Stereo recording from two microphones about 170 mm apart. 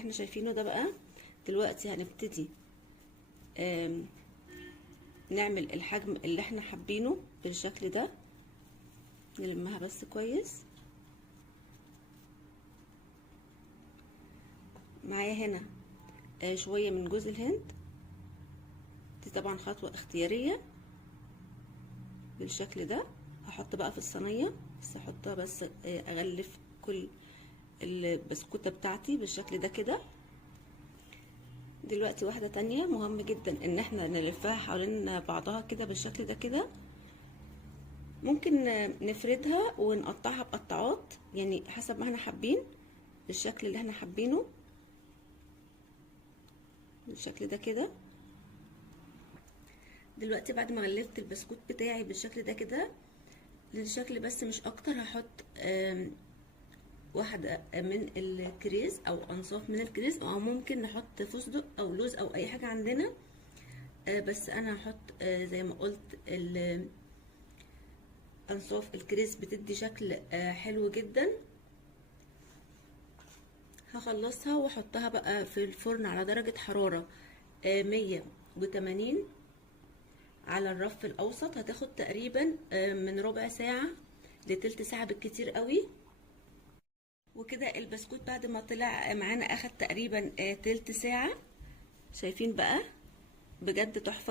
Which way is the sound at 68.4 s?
90° left.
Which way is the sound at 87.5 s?
90° left.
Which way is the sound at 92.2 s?
50° left (ahead or behind).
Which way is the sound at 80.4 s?
90° left.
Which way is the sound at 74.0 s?
90° left.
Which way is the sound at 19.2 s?
40° left (ahead or behind).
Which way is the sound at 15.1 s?
40° left (ahead or behind).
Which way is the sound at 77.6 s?
90° left.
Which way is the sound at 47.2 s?
45° left (ahead or behind).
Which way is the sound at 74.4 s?
75° left (ahead or behind).